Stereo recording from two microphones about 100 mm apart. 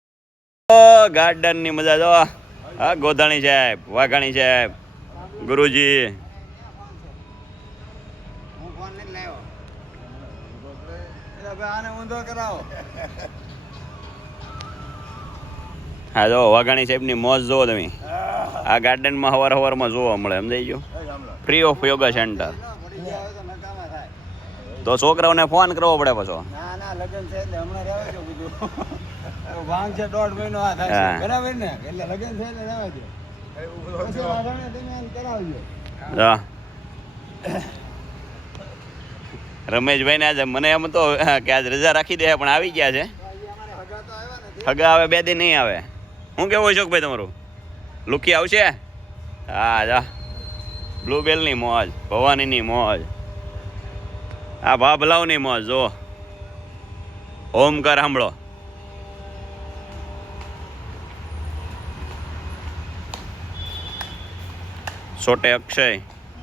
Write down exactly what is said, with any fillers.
Garden ની મજા જો. હા, ગોધાણી સાહેબ, વાઘાણી સાહેબ, ગુરુજી. હા જો વાઘાણી સાહેબ ની મોજ જુઓ તમે. આ ગાર્ડન માં હવાર હવાર માં જોવા મળે, સમજાઈ ગયો. Free of yoga centre. તો છોકરાઓને ફોન કરવો પડે પાછો. ના ના લગન છે એટલે હમણાં રહેવા જો કીધું. ભાંગ છે દોઢ મહિનો આ થાય છે બરાબર ને, એટલે લગન છે એટલે રહેવા જો. પછી વાઘાણે તમે એમ કરાવજો. હા રમેશભાઈ ને આજે મને એમ તો કે આજ રજા રાખી દે પણ આવી ગયા છે. હગા આવે બે દિન નહીં આવે. શું કેવું અશોકભાઈ તમારું? લુકી આવશે? હા જા બ્લુબેલ ની મોજ, ભવાની ની મોજ, આ ભાભલાવ ની મોજ જો. ઓમકાર સાંભળો. છોટે અક્ષય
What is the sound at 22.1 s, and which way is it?
A man's voice, 10° left (ahead or behind).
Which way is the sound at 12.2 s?
5° left (ahead or behind).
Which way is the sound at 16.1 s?
20° left (ahead or behind).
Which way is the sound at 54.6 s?
5° left (ahead or behind).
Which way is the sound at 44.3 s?
10° left (ahead or behind).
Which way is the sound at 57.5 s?
Centre (ahead or behind).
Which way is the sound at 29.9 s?
Centre (ahead or behind).